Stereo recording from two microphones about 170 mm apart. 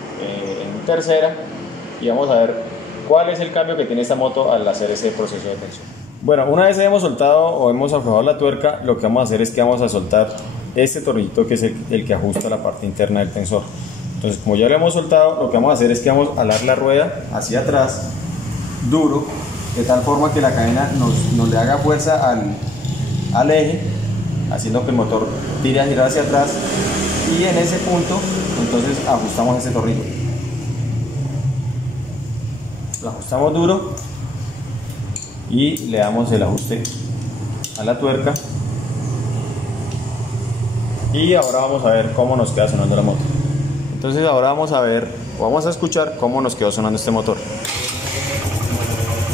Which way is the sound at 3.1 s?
40° left (ahead or behind).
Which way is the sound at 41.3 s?
45° left (ahead or behind).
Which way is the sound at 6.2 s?
40° left (ahead or behind).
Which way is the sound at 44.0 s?
25° left (ahead or behind).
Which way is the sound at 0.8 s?
30° left (ahead or behind).